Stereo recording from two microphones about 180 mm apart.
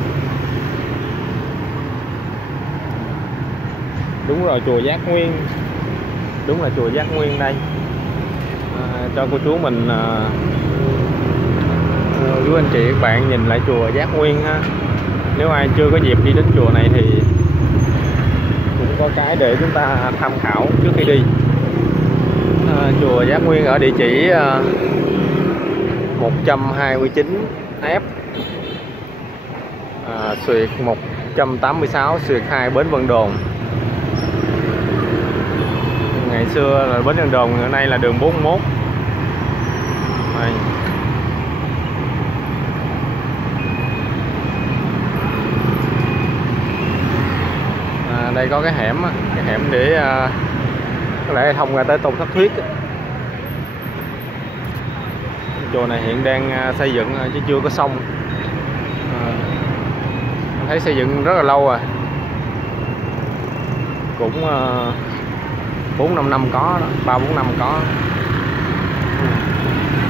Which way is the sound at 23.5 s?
5° left (ahead or behind).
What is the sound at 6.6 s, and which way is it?
Speech, 15° left (ahead or behind).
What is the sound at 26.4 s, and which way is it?
Speech, centre (ahead or behind).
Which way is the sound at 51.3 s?
15° right (ahead or behind).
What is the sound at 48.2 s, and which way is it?
Speech, centre (ahead or behind).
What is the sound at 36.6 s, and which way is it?
Speech, 5° left (ahead or behind).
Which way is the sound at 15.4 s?
Centre (ahead or behind).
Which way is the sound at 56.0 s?
5° right (ahead or behind).